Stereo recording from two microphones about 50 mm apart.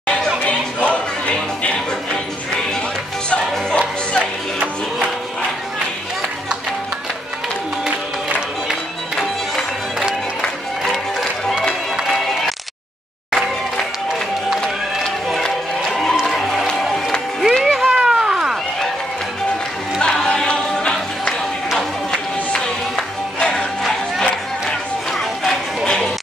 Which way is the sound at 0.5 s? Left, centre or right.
Left.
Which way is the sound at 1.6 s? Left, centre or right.
Left.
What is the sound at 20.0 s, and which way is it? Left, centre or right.
Music, centre.